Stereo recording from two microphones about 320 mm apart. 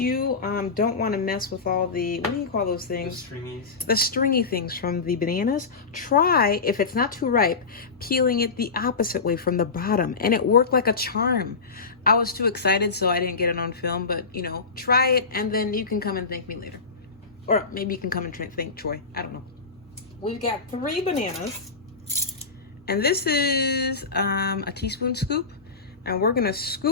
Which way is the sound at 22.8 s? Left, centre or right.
Left.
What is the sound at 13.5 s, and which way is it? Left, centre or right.
Speech, left.